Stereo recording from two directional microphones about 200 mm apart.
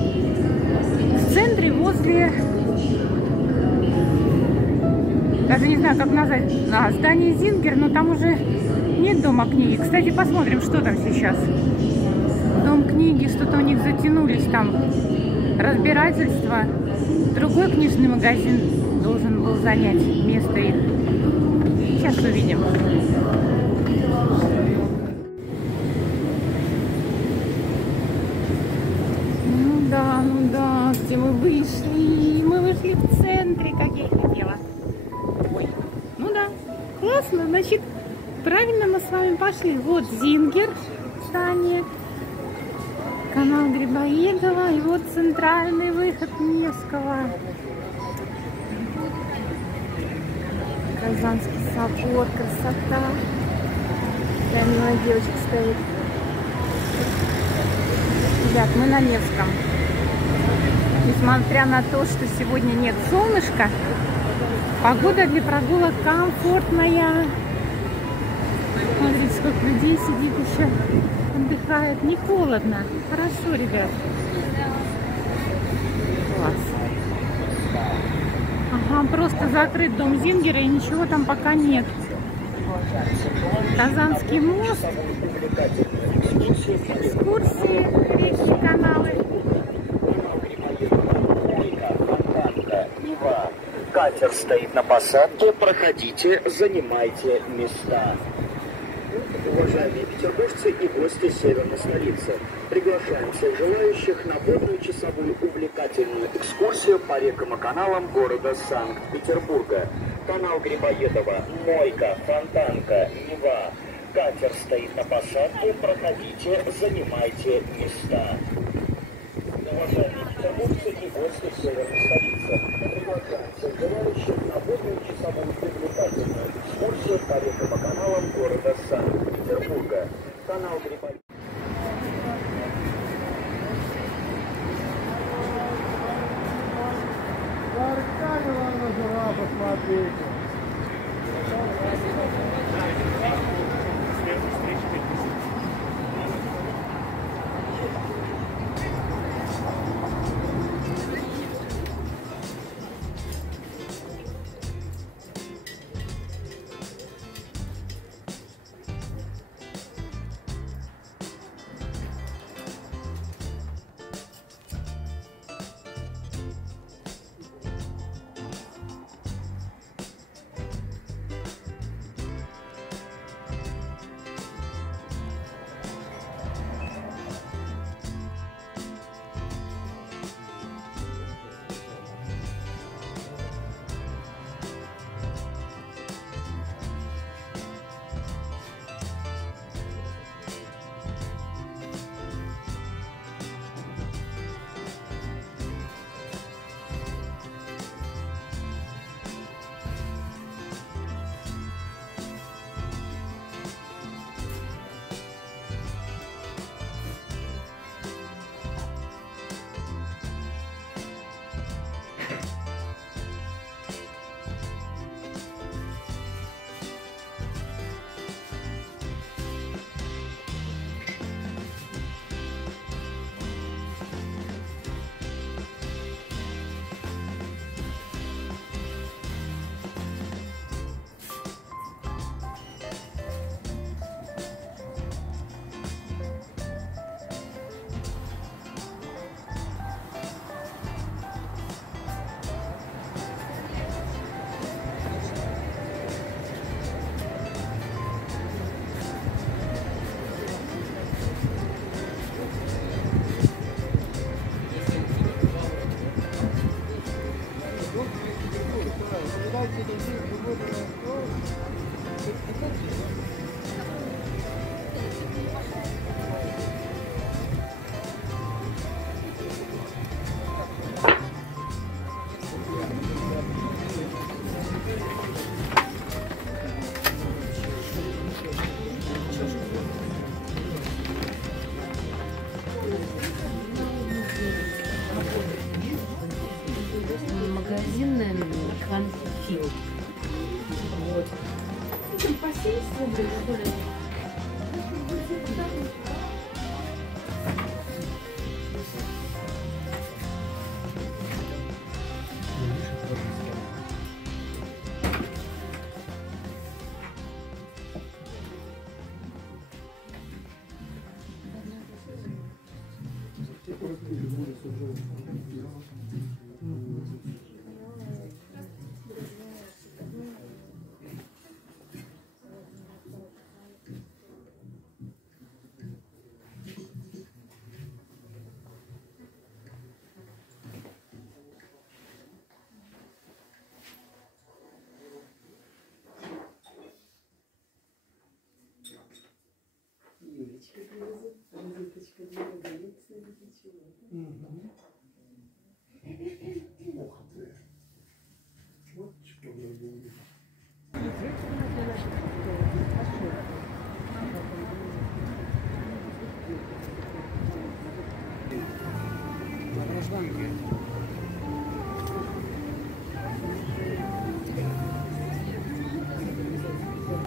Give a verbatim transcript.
В центре возле, даже не знаю, как назвать, а, здание Зингер, но там уже нет дома книги. Кстати, посмотрим, что там сейчас. Дом книги, что-то у них затянулись там разбирательства. Другой книжный магазин должен был занять место их. Сейчас увидим. Ну да, ну да, где мы вышли? Мы вышли в центре, как я и хотела. Ой, ну да, классно, значит, правильно мы с вами пошли. Вот Зингер, здание, канал Грибоедова, и вот центральный выход Невского. Казанский собор, красота. Прям милая девочка стоит. Ребят, мы на Невском. Несмотря на то, что сегодня нет солнышка, погода для прогулок комфортная. Смотрите, сколько людей сидит еще, отдыхает. Не холодно. Хорошо, ребят. Класс. Ага, просто закрыт дом Зингера и ничего там пока нет. Казанский мост, экскурсии, речные каналы. Катер стоит на посадке, проходите, занимайте места. Уважаемые петербуржцы и гости северной столицы, приглашаем всех желающих на бодрую часовую увлекательную экскурсию по рекам и каналам города Санкт-Петербурга. Канал Грибоедова, Мойка, Фонтанка, Нева. Катер стоит на посадке, проходите, занимайте места. Уважаемые петербуржцы и гости северной столицы, приглашаем всех желающих на бодрую часовую увлекательную экскурсию по рекам и каналам города Санкт-Петербурга. Канал Грибоедова. Посмотрите. Вот. Розеточка для водолицы или чего? Угу. Ох ты. Вот что мы будем. Гражданки.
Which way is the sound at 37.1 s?
25° left (ahead or behind).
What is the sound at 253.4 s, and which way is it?
Music, centre (ahead or behind).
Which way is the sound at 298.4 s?
Centre (ahead or behind).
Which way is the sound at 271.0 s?
25° right (ahead or behind).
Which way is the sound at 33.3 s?
20° left (ahead or behind).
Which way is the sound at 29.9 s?
25° left (ahead or behind).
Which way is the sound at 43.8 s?
25° left (ahead or behind).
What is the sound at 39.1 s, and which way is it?
A woman's voice, 25° left (ahead or behind).